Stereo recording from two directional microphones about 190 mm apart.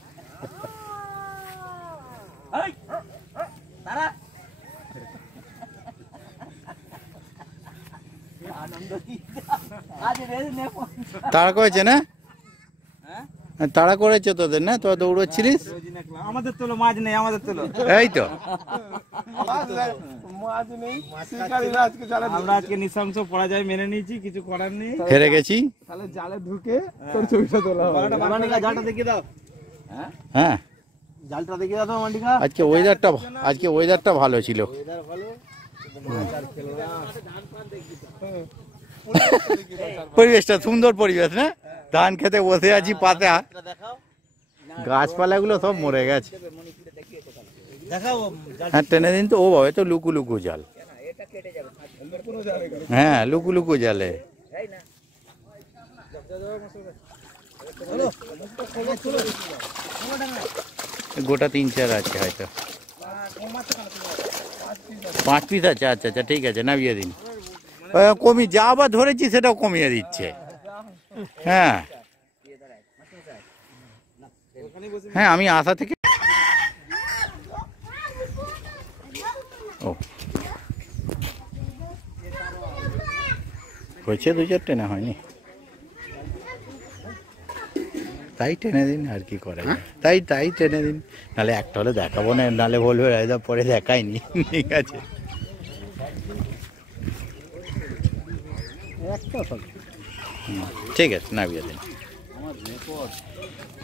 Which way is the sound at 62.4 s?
5° right (ahead or behind).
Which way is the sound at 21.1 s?
15° right (ahead or behind).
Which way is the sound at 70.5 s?
Centre (ahead or behind).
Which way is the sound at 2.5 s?
5° right (ahead or behind).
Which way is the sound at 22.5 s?
35° left (ahead or behind).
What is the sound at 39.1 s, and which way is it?
Speech, 25° right (ahead or behind).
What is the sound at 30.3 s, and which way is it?
Speech, 25° right (ahead or behind).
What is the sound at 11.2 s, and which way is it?
A man's voice, 20° right (ahead or behind).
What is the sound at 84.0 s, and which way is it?
Speech, 10° right (ahead or behind).